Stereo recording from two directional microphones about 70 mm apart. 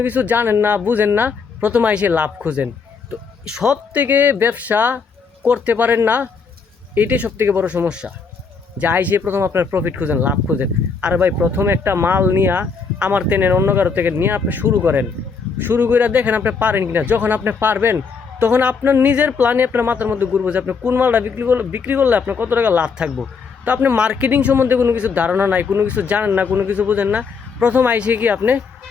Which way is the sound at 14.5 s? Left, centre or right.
Right.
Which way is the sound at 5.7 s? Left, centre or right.
Right.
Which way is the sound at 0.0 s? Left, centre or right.
Right.